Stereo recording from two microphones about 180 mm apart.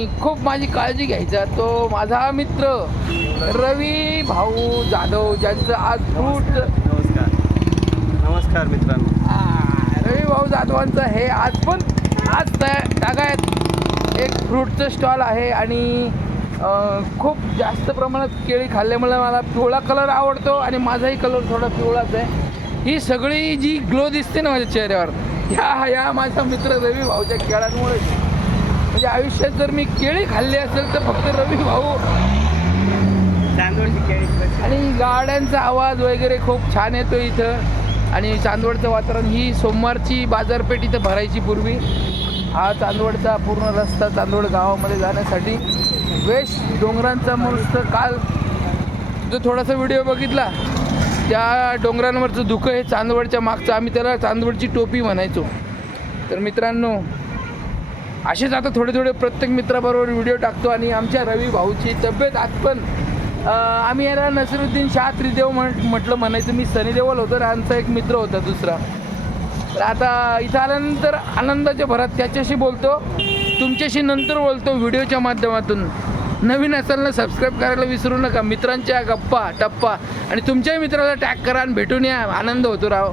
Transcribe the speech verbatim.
खूप माझी काळजी घ्यायचा तो माझा मित्र रवी भाऊ जाधव, ज्यांचं आज फ्रूट. नमस्कार नमस्कार मित्रांनो. रवी भाऊ जाधवांचं हे आज पण आज तागायत एक फ्रूटचं स्टॉल आहे आणि खूप जास्त प्रमाणात केळी खाल्ल्यामुळे मला पिवळा कलर आवडतो आणि माझाही कलर थोडा पिवळाच आहे. ही सगळी जी ग्लो दिसते ना माझ्या चेहऱ्यावर, ह्या या माझा मित्र रवी भाऊच्या केळांमुळे. म्हणजे आयुष्यात जर मी केळी खाल्ली असेल तर फक्त रवी भाऊ. आणि गाड्यांचा आवाज वगैरे खूप छान येतो इथं. आणि चांदवडचं वातावरण, ही सोमवारची बाजारपेठ इथं भरायची पूर्वी. हा चांदवडचा पूर्ण रस्ता चांदवड गावामध्ये जाण्यासाठी वेश डोंगरांचा मस्त. काल जो थोडासा व्हिडिओ बघितला त्या डोंगरांवरचं धुकं हे चांदवडच्या मागचं, आम्ही त्याला चांदवडची टोपी म्हणायचो. तर मित्रांनो असेच आता थोडे थोडे प्रत्येक मित्राबरोबर व्हिडिओ टाकतो. आणि आमच्या रवी भाऊची तब्येत आज पण आम्ही याला नसिरुद्दीन शाह त्रिदेव म्हण म्हटलं म्हणायचं. मी सनी देओल होतो आणि आमचा एक मित्र होता दुसरा. तर आता इथं आल्यानंतर आनंदाच्या भरात त्याच्याशी बोलतो, तुमच्याशी नंतर बोलतो व्हिडिओच्या माध्यमातून. नवीन असाल ना सबस्क्राईब करायला विसरू नका. मित्रांच्या गप्पा टप्पा आणि तुमच्याही मित्राला टॅग करा आणि भेटून या. आनंद होतो राव.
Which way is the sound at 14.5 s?
10° right (ahead or behind).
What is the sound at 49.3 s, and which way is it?
Speech, centre (ahead or behind).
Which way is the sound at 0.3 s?
Centre (ahead or behind).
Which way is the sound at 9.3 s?
20° right (ahead or behind).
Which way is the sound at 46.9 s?
10° right (ahead or behind).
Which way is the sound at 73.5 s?
Centre (ahead or behind).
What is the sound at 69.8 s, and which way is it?
Speech, 5° right (ahead or behind).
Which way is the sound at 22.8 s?
Centre (ahead or behind).